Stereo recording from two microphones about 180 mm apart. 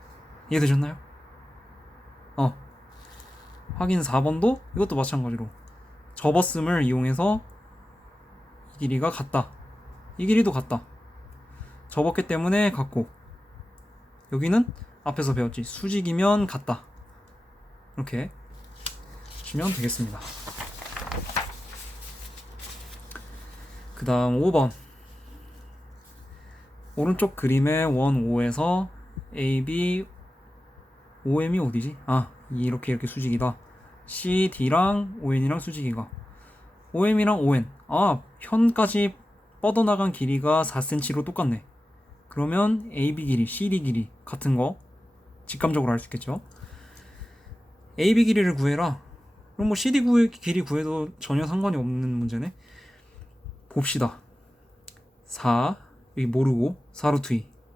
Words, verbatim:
이해되셨나요? 어 확인 사 번도 이것도 마찬가지로 접었음을 이용해서 이 길이가 같다, 이 길이도 같다, 접었기 때문에 같고, 여기는 앞에서 배웠지, 수직이면 같다, 이렇게 주면 되겠습니다. 그 다음 오 번 오른쪽 그림의 원 오에서 에이비 오엠이 어디지? 아 이렇게 이렇게 수직이다. 씨디랑 오엔이랑 수직이가 오엠이랑 오엔, 아 현까지 뻗어나간 길이가 사 센티미터로 똑같네. 그러면 에이비 길이, 씨디 길이 같은 거 직감적으로 알 수 있겠죠. 에이비 길이를 구해라. 그럼 뭐 씨디 길이 구해도 전혀 상관이 없는 문제네. 봅시다. 사, 여기 모르고 사 루트 이,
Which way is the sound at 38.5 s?
10° left (ahead or behind).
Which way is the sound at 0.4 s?
5° left (ahead or behind).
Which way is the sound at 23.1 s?
10° left (ahead or behind).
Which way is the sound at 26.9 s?
10° left (ahead or behind).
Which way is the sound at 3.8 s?
5° left (ahead or behind).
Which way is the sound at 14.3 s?
5° left (ahead or behind).